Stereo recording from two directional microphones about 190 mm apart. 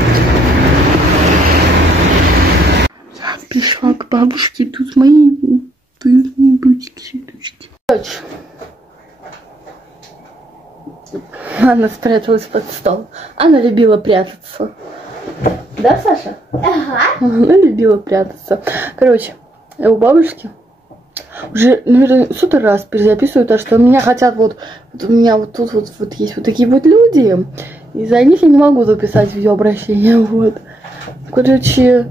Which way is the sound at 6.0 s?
15° right (ahead or behind).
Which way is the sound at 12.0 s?
25° right (ahead or behind).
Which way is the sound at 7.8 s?
Centre (ahead or behind).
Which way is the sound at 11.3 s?
5° right (ahead or behind).